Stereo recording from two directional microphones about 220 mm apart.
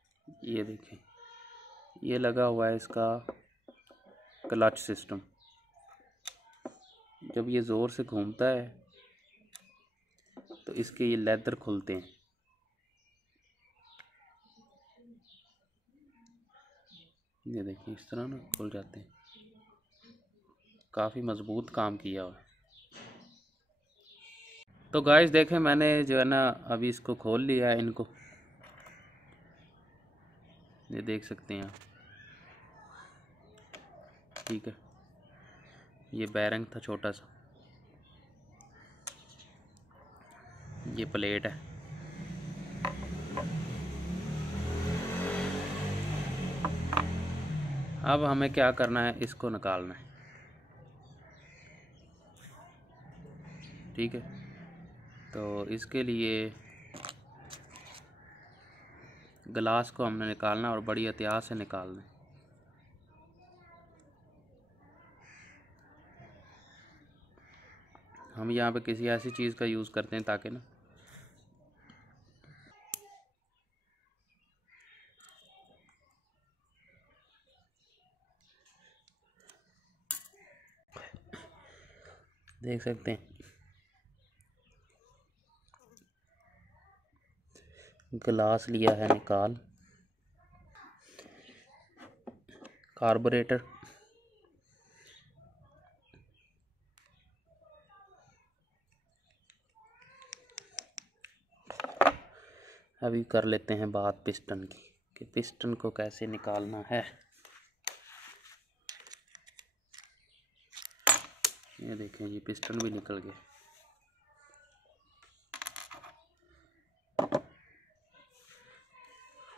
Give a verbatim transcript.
ये देखें, ये लगा हुआ है इसका क्लच सिस्टम। जब ये ज़ोर से घूमता है तो इसके ये लेदर खुलते हैं। ये देखिए इस तरह ना खुल जाते हैं। काफ़ी मज़बूत काम किया हुआ है। तो गाइस देखें, मैंने जो है ना अभी इसको खोल लिया है इनको, ये देख सकते हैं आप। ठीक है, ये बैरिंग था छोटा सा, ये प्लेट है। अब हमें क्या करना है, इसको निकालना है। ठीक है, तो इसके लिए गिलास को हमने निकालना और बड़ी एहतियात से निकालना है। हम यहाँ पे किसी ऐसी चीज़ का यूज़ करते हैं ताकि ना देख सकते हैं गिलास लिया है निकाल, कार्बोरेटर, अभी कर लेते हैं बात पिस्टन की कि पिस्टन को कैसे निकालना है। ये देखें, ये पिस्टन भी निकल गया।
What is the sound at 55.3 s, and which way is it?
Speech, 5° right (ahead or behind).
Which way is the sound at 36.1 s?
Centre (ahead or behind).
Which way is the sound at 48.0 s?
Centre (ahead or behind).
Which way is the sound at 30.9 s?
5° right (ahead or behind).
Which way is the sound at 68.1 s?
10° right (ahead or behind).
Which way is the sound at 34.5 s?
5° right (ahead or behind).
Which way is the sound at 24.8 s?
5° right (ahead or behind).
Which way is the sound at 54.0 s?
5° right (ahead or behind).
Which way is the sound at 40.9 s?
Centre (ahead or behind).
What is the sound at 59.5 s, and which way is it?
Speech, 5° right (ahead or behind).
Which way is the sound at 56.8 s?
25° right (ahead or behind).